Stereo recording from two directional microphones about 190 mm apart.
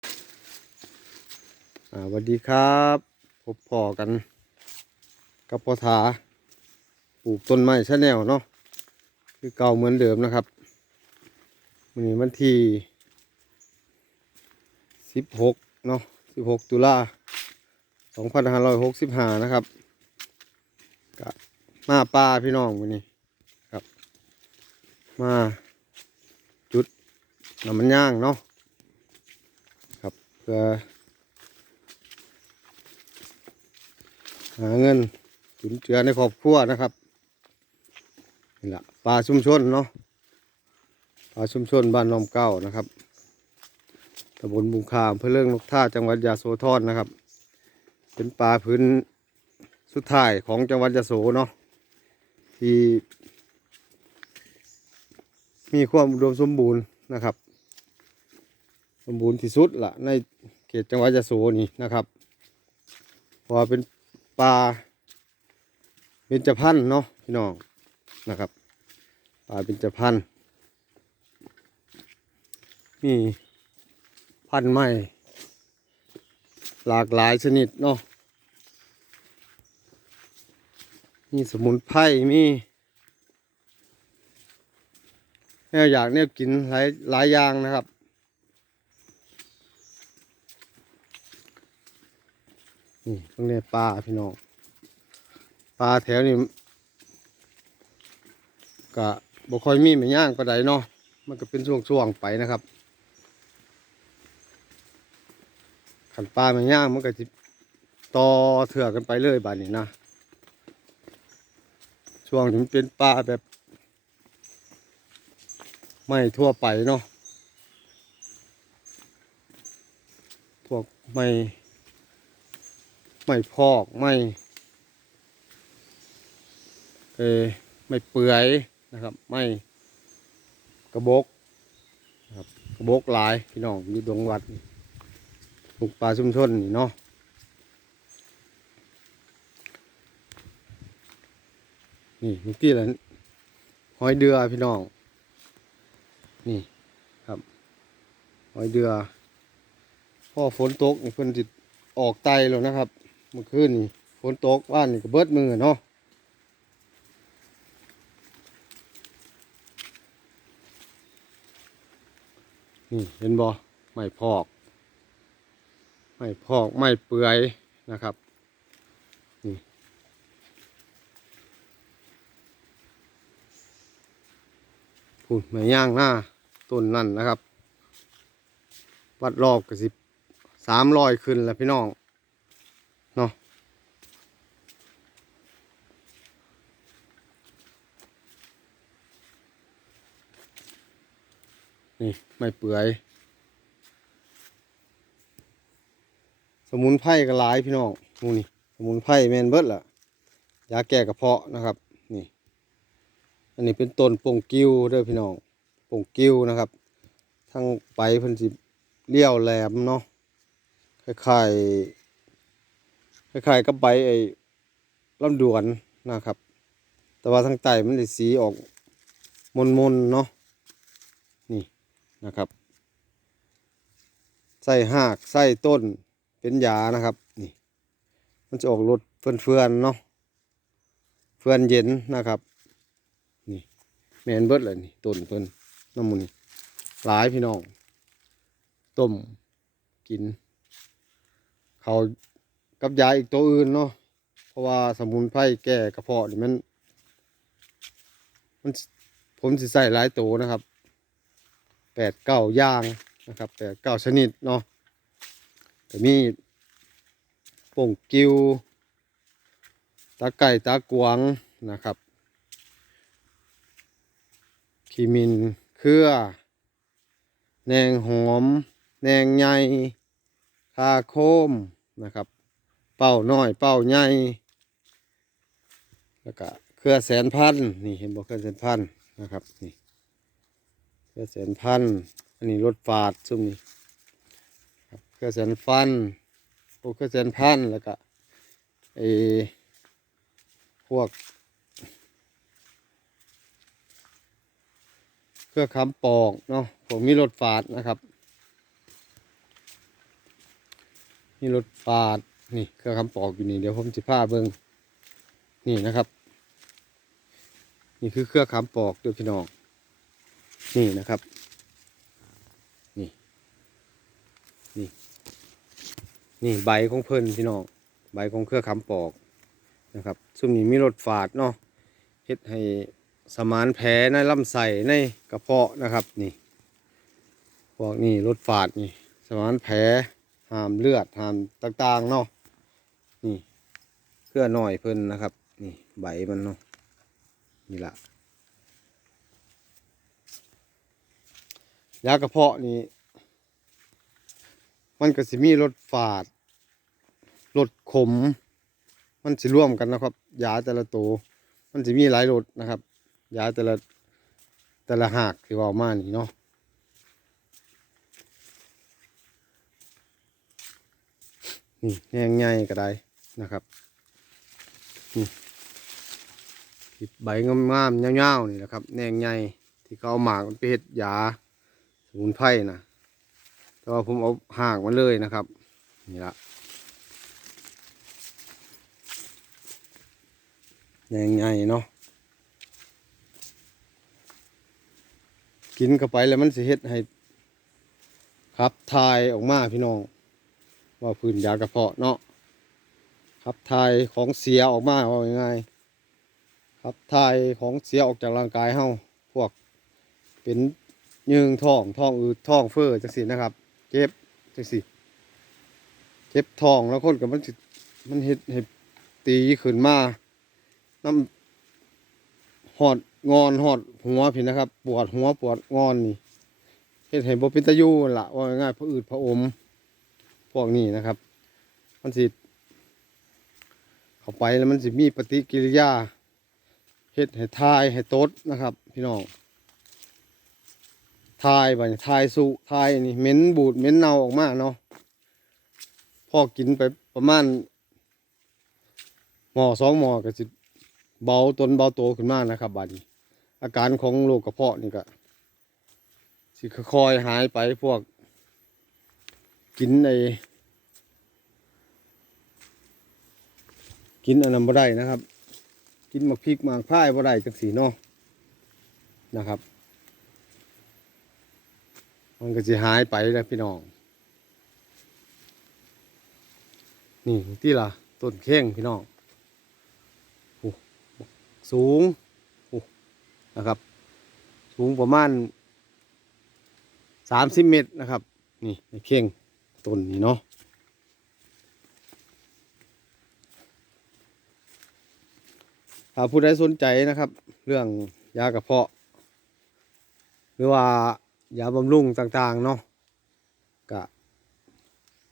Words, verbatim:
สวัสดีครับพบพอกันกับพ่อถาปลูกต้นไม้ชาแนลเนาะคือเก่าเหมือนเดิมนะครับวันนี้วันที่สิบหกเนาะสิบหกตุลาสองพันห้าร้อยหกสิบห้านะครับกะมาป่าพี่น้องวันนี้ครับมาจุดน้ำมันย่างเนาะครับเพื่อหาเงินจุนเจือในครอบครัวนะครับนี่แหละป่าชุมชนเนาะป่าชุมชนบ้านน้อมเก้านะครับตำบลบุงคามอำเภอเรื่องนกท่าจังหวัดยะโสธรนะครับเป็นป่าพื้นสุดท้ายของจังหวัดยะโสเนาะที่มีความอุดมสมบูรณ์นะครับสมบูรณ์ที่สุดละในเขตจังหวัดยะโสนี่นะครับเพราะเป็นป่าเบญจพรรณเนาะพี่น้องนะครับป่าเบญจพรรณมีพันธุ์ไม้หลากหลายชนิดเนาะมีสมุนไพรมีแนวอยากแนวกินหลายหลายอย่างนะครับนี่ตรงนี้ปลาพี่น้องปลาแถวนี้ก็บ่ค่อยมีแม่ย่างปานใดเนาะมันก็เป็นช่วงๆไปนะครับขันปลาแม่ย่างมันก็จะต่อเถื่อกันไปเลยบาดนี้นะช่วงที่มันเป็นปลาแบบไม่ทั่วไปเนาะพวกไม่ไม่พอกไม่เออไม่เปื่อยนะครับไม่กระบอกนะครับกระบอกหลายพี่น้องอยู่ดงวัดปลูกป่าชุมชนนี่เนาะนี่เมื่อกี้แหละหอยเดือพี่น้องนี่ครับหอยเดือพอฝนตกเพิ่นจิออกไตแล้วนะครับเมื่อคืนนี่ฝนตกว่านนี่ก็เบิดมือเนาะนี่เห็นบ่ไม่พอกไม่พอกไม่เปื่อยนะครับนี่พูดไม่ย่างหน้าต้นนั่นนะครับวัดรอบกระสิบสามร้อยขึ้นแล้วพี่น้องเนาะนี่ไม่เปื่อยสมุนไพรก็หลายพี่น้องนี่สมุนไพรแมนเบิดล่ะยาแก้กระเพาะนะครับนี่อันนี้เป็นต้นป่งกิ้วเด้อพี่น้องป่งกิ้วนะครับทั้งไปเพิ่นสิเลี้ยวแหลมเนาะคล้ายๆคล้ายๆกับใบไอ้ลำดวนนะครับแต่ว่าทางใต้มันสิสีออกมนๆเนาะนี่นะครับใส่หากใส่ต้นเป็นยานะครับนี่มันจะออกรสเฟื่อนๆเนาะเฟื่อนเย็นนะครับนี่แมนเบิดเลยนี่ต้นเพิ่นน้ำมันหลายพี่น้องต้มกินเขากับยาอีกตัวอื่นเนาะเพราะว่าสมุนไพรแก้กระเพาะนี่มันมันผมสิใส่หลายตัวนะครับแปดเก้าย่างนะครับแปดเก้าชนิดเนาะแต่มีป่งกิ้วตาไก่ตากวางนะครับขีมินเครือ แหนงหอมแหนงใหญ่ทาโคมนะครับเป้าน้อยเป้าใหญ่แล้วก็เครือแสนพันนี่เห็นบอกเครือแสนพันนะครับนี่เครือแสนพันอันนี้รถฝาดซุ่มนี่เครือแสนฟันโอ้เครือแสนพันแล้วก็ไอ้พวกเครือค้ำปอกเนาะผมมีรถฝาดนะครับมีรถฝาดนี่เครือค้ำปอกอยู่นี่เดี๋ยวผมจะพาเบิ่งนี่นะครับนี่คือเครือค้ำปอกด้วยพี่น้องนี่นะครับนี่นี่นี่ใบของเพิ่นพี่น้องใบของเครือค้ำปอกนะครับซุ่มนี้มีรสฝาดเนาะเฮ็ดให้สมานแผลในลำไส้ในกระเพาะนะครับนี่พวกนี้รสฝาดนี่สมานแผลห้ามเลือดห้ามต่างๆเนาะนี่เครือหน่อยเพิ่นนะครับนี่ใบมันเนาะนี่ละยากระเพาะนี่มันก็สิมีรสฝาดรสขมมันสิร่วมกันนะครับยาแต่ละตัวมันสิมีหลายรสนะครับยาแต่ละแต่ละหากที่ว่ามานี่เนาะนี่แห้งใหญ่ก็ได้นะครับนี่ใบงามๆยาวๆนี่นะครับแหนงใหญ่ที่เขาเอาหมากมันไปเฮ็ดยาสมุนไพรนะแต่ว่าผมเอาหากมันเลยนะครับนี่ละแหนงใหญ่เนาะกินเข้าไปแล้วมันสิเฮ็ดให้ขับถ่ายออกมาพี่น้องว่าพื้นยากระเพาะเนาะขับถ่ายของเสียออกมาว่าง่ายขับถ่ายของเสียออกจากร่างกายเฮาพวกเป็นยืงท้องท้องอืดท้องเฟ้อจังซี่นะครับเจ็บจังซี่เจ็บท้องแล้วคนก็มันสิมันเฮ็ดให้ตีขึ้นมาน้ำหอดงอนหอดหัวพี่นะครับปวดหัวปวดงอนนี่เฮ็ดให้บ่เป็นตาอยู่ล่ะว่าง่ายๆพออืดพออมพวกนี้นะครับมันสิเข้าไปแล้วมันสิมีปฏิกิริยาเฮ็ดให้ทายให้ตดนะครับพี่น้องทายไปทายสุทายนี่เหม็นบูดเหม็นเน่าออกมาเนาะพอกินไปประมาณหม้อสองหม้อก็สิเบาตนเบาโตขึ้นมานะครับบัดนี้อาการของโรคกระเพาะนี่ก็สิค่อยๆหายไปพวกกินไอ้กินอันนั้นบ่ได้นะครับกินหมักพริกหมากพายบ่ได้จังสีเนาะนะครับมันก็สิหายไปแล้วพี่น้องนี่ที่ล่ะต้นแข้งพี่น้องโอ้สูงโอ้นะครับสูงประมาณสามสิบเมตรนะครับนี่แข้งต้นนี้เนาะถ้าผู้ใดสนใจนะครับเรื่องยากระเพาะหรือว่ายาบำรุงต่างๆเนาะก็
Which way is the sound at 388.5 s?
30° left (ahead or behind).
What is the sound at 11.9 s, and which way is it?
Speech, 15° left (ahead or behind).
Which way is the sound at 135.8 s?
20° left (ahead or behind).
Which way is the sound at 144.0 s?
20° left (ahead or behind).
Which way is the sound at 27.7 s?
15° left (ahead or behind).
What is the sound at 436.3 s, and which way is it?
Speech, 25° left (ahead or behind).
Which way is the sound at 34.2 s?
10° left (ahead or behind).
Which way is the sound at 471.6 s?
20° left (ahead or behind).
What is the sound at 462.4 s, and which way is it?
Speech, 20° left (ahead or behind).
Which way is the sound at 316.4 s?
5° left (ahead or behind).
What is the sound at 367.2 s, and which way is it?
Speech, 5° left (ahead or behind).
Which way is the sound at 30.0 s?
20° left (ahead or behind).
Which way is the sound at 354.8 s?
15° left (ahead or behind).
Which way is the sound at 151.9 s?
20° left (ahead or behind).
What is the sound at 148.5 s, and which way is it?
Speech, 15° left (ahead or behind).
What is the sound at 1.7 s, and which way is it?
Speech, 10° left (ahead or behind).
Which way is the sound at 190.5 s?
15° left (ahead or behind).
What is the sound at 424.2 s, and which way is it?
Speech, 20° left (ahead or behind).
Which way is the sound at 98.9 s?
20° left (ahead or behind).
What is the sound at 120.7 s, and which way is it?
Speech, 15° left (ahead or behind).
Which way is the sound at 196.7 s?
25° left (ahead or behind).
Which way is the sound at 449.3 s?
20° left (ahead or behind).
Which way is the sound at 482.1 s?
10° right (ahead or behind).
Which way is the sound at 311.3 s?
40° left (ahead or behind).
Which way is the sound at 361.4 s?
25° left (ahead or behind).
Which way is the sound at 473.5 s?
20° left (ahead or behind).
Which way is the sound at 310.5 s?
Centre (ahead or behind).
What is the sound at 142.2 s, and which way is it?
Speech, 25° left (ahead or behind).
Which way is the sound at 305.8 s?
25° left (ahead or behind).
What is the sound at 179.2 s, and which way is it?
Speech, 15° left (ahead or behind).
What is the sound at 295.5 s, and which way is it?
Speech, 25° left (ahead or behind).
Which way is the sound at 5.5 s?
20° left (ahead or behind).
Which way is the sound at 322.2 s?
Centre (ahead or behind).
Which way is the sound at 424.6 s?
20° left (ahead or behind).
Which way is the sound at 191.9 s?
10° left (ahead or behind).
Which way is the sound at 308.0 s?
20° left (ahead or behind).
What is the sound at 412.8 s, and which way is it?
Speech, 25° left (ahead or behind).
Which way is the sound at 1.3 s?
25° left (ahead or behind).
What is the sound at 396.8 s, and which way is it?
Speech, 35° left (ahead or behind).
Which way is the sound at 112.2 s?
20° left (ahead or behind).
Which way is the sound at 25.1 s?
15° left (ahead or behind).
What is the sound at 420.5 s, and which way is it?
Speech, 25° left (ahead or behind).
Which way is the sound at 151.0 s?
10° left (ahead or behind).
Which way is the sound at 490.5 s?
10° left (ahead or behind).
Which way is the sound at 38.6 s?
20° left (ahead or behind).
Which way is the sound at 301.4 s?
25° left (ahead or behind).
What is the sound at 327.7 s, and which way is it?
Speech, 15° left (ahead or behind).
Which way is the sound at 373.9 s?
10° left (ahead or behind).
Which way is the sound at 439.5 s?
25° left (ahead or behind).